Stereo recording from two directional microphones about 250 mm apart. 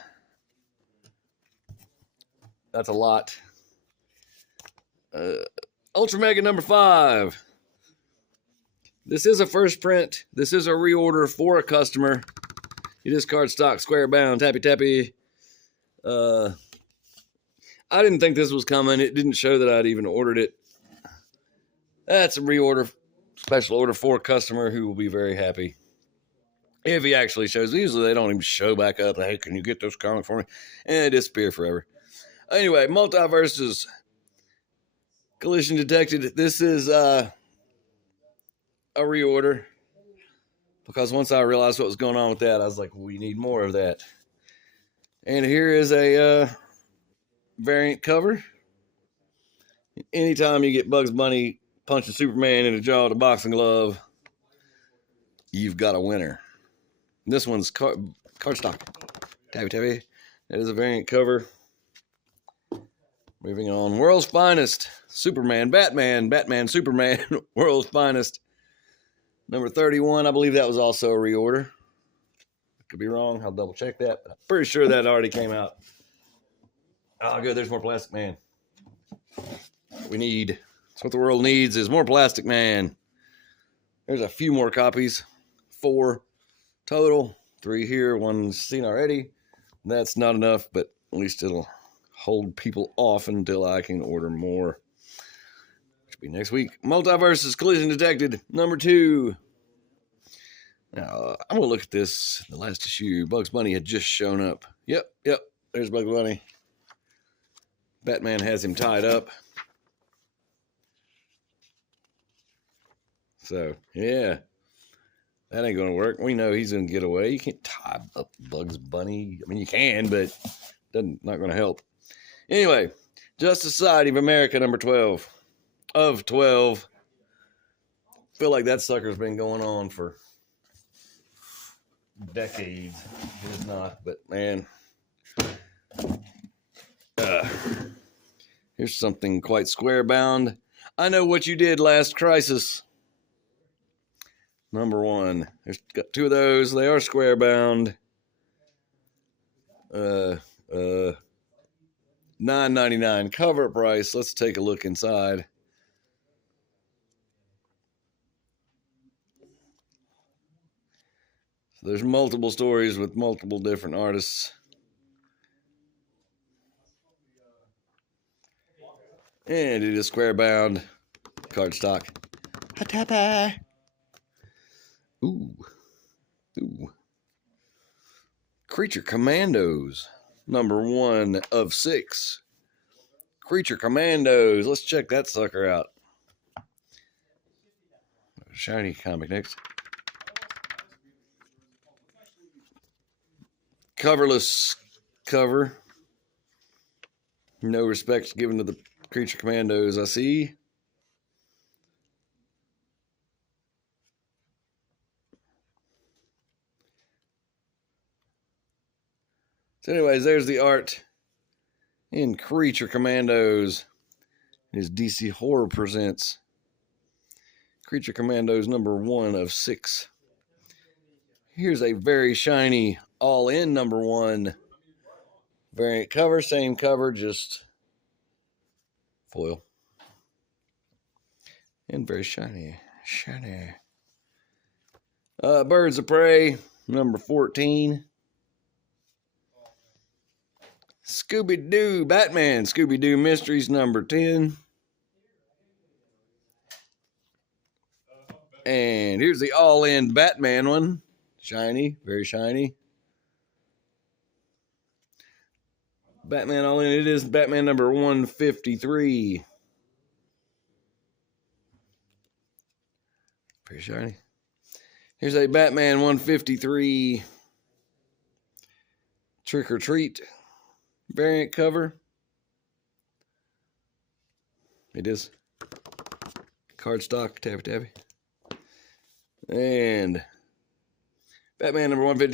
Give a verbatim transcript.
That's a lot. Uh, Ultra Mega number five. This is a first print. This is a reorder for a customer. It is cardstock, square bound, tappy tappy. Uh, I didn't think this was coming. It didn't show that I'd even ordered it. That's a reorder, special order for a customer who will be very happy. If he actually shows. Usually they don't even show back up. Hey, can you get this comic for me? And they disappear forever. Anyway, Multiverses. Collision Detected. This is uh, a reorder. Because once I realized what was going on with that, I was like, we need more of that. And here is a uh, variant cover. Anytime you get Bugs Bunny punching Superman in the jaw with a boxing glove, you've got a winner. This one's car cardstock. Tabby tabby. That is a variant cover. Moving on. World's Finest. Superman, Batman, Batman, Superman, World's Finest. Number thirty-one, I believe that was also a reorder. Could be wrong. I'll double check that. But I'm pretty sure that already came out. Oh, good. There's more Plastic Man. We need. That's what the world needs is more Plastic Man. There's a few more copies. Four total. Three here. One seen already. That's not enough, but at least it'll hold people off until I can order more. Which will be next week. Multiverses, Collision Detected, number two. Now, I'm going to look at this. The last issue, Bugs Bunny had just shown up. Yep, yep, there's Bugs Bunny. Batman has him tied up. So, yeah. That ain't going to work. We know he's going to get away. You can't tie up Bugs Bunny. I mean, you can, but doesn't not going to help. Anyway, Justice Society of America, number twelve. Of twelve. I feel like that sucker's been going on for decades. It is not, but man. Uh, here's something quite square bound. I Know What You Did Last Crisis. Number one. There's got two of those. They are square bound. Uh, uh, nine ninety-nine cover price. Let's take a look inside. So there's multiple stories with multiple different artists. And it is square bound cardstock. Ha-ta-pa. Ooh. Ooh. Creature Commandos. Number one of six. Creature Commandos. Let's check that sucker out. Shiny comic next. Coverless cover. No respect given to the Creature Commandos, I see. So anyways, there's the art in Creature Commandos. As D C Horror presents Creature Commandos number one of six. Here's a very shiny all-in number one variant cover. Same cover, just foil. And very shiny. Shiny. Uh, Birds of Prey number fourteen. Scooby-Doo, Batman, Scooby-Doo Mysteries, number ten. And here's the all-in Batman one. Shiny, very shiny. Batman all-in, it is Batman number one fifty-three. Very shiny. Here's a Batman one fifty-three Trick or Treat variant cover. It is cardstock, tabby tabby. And Batman number one fifty.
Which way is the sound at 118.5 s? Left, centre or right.
Left.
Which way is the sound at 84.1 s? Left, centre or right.
Left.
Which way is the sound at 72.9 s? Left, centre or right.
Left.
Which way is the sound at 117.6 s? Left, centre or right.
Left.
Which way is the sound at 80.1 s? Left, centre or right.
Left.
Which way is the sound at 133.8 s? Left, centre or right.
Left.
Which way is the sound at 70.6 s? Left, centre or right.
Left.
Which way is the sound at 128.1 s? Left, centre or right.
Left.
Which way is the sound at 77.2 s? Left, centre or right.
Left.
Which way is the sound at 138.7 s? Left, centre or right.
Left.